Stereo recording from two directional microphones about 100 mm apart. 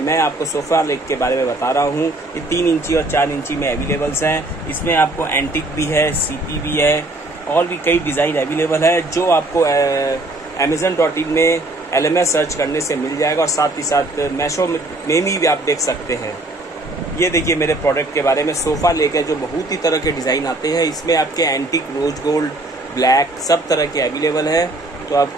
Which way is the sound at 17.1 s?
30° left (ahead or behind).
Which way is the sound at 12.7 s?
30° left (ahead or behind).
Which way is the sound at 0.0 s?
30° left (ahead or behind).